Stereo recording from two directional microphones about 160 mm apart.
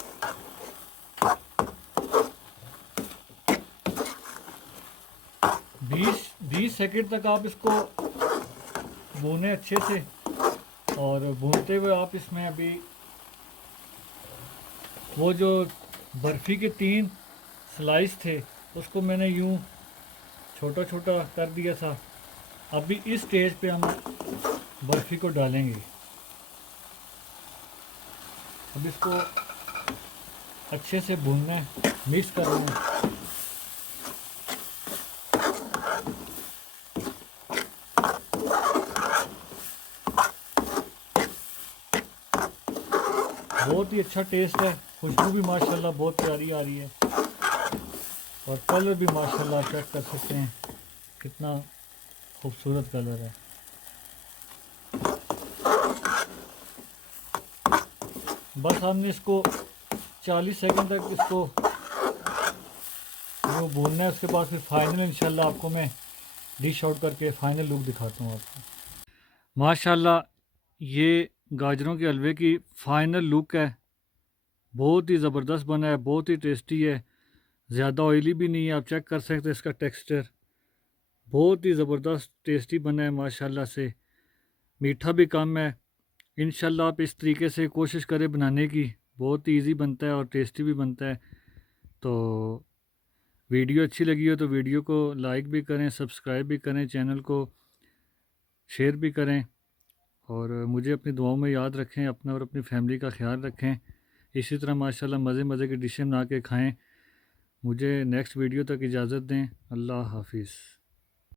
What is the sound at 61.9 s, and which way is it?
Filing, 10° left (ahead or behind).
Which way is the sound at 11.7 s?
50° right (ahead or behind).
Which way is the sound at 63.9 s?
35° right (ahead or behind).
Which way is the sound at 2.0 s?
35° left (ahead or behind).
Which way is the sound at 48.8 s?
35° right (ahead or behind).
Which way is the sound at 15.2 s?
60° right (ahead or behind).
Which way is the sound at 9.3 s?
50° right (ahead or behind).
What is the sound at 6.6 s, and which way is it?
Speech, 40° right (ahead or behind).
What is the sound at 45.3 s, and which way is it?
Speech, 35° right (ahead or behind).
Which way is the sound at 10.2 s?
25° left (ahead or behind).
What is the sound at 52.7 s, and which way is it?
Speech, 45° right (ahead or behind).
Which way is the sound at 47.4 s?
5° right (ahead or behind).